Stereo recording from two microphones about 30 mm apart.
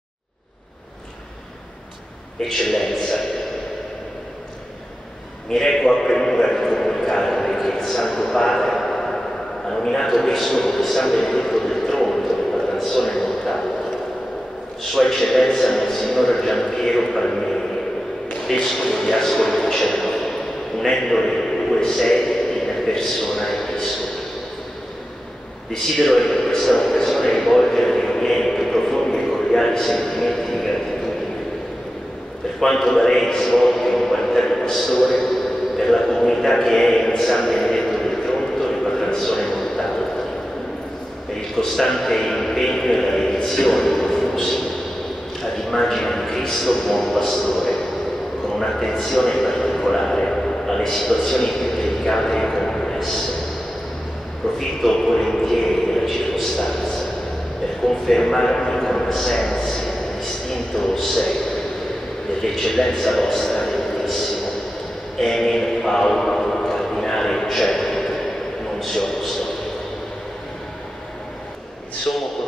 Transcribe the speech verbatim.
Eccellenza, mi reco a premura di comunicarle che il Santo Padre ha nominato vescovo di San Benedetto del Tronto, nel Bradanzone Montalto, Sua Eccellenza Monsignor Giampiero Palmieri, vescovo di Ascoli Piceno, unendole due sedi in persona episcopi. Desidero in questa occasione rivolgervi i miei più profondi e cordiali sentimenti di gratitudine per quanto da lei svolto in qualità di pastore per la comunità che è in San Benedetto del Tronto e Bradanzone Montalto, per il costante impegno e la dedizione profusi ad immagine di Cristo buon pastore, con un'attenzione particolare alle situazioni più delicate e complesse. Profitto volentieri della circostanza per confermarmi con sensi di distinto ossequio dell'eccellenza vostra Eminentissimo Emil Paolo Cardinale Cervic, Nunzio Apostolico. Il sommo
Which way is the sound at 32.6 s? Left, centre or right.
Centre.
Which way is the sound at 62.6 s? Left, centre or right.
Centre.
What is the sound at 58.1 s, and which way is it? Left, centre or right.
A man's voice, centre.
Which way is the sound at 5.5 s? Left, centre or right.
Centre.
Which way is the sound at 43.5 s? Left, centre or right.
Centre.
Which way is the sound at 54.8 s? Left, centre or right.
Centre.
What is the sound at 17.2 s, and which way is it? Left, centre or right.
A man's voice, left.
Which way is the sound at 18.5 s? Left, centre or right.
Centre.